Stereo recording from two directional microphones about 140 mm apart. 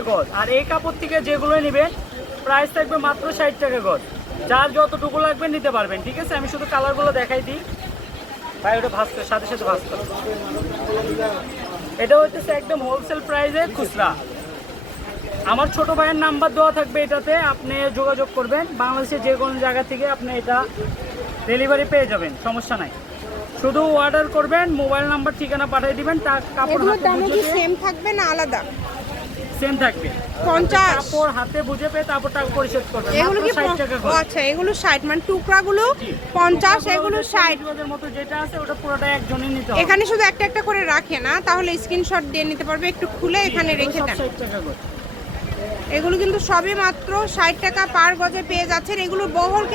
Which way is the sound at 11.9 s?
15° right (ahead or behind).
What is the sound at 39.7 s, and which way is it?
Speech, centre (ahead or behind).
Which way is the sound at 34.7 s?
5° right (ahead or behind).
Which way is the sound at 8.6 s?
5° right (ahead or behind).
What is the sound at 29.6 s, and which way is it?
Speech, 15° right (ahead or behind).